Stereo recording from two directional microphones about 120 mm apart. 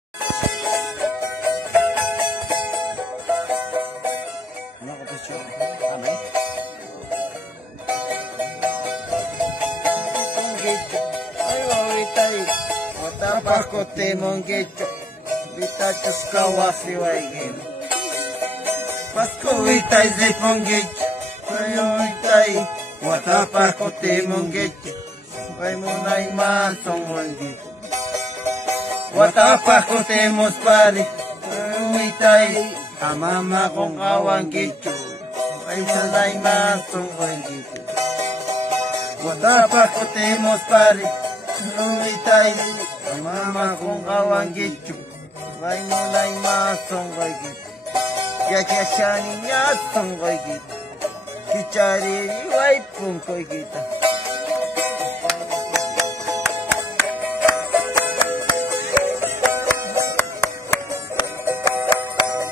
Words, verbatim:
Pakote mongecho, vitachos kawasi waigim. Pasko vitai ze pongecho, payo vitai, watapakote mongecho, vai monai mason wangi. Watapakote mospari, payo vitai, amama con kawangicho, vai monai mason wangi. Watapakote mospari, payo vitai. Mama kung kawang gichu, vai mulai masong vai gichu. Kya kya shani nyasong vai gichu, kichari vai pung koi gita.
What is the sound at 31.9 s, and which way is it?
Music, 15° right (ahead or behind).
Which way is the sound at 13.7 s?
25° left (ahead or behind).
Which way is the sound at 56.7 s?
15° right (ahead or behind).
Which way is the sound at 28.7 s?
20° right (ahead or behind).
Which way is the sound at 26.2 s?
10° right (ahead or behind).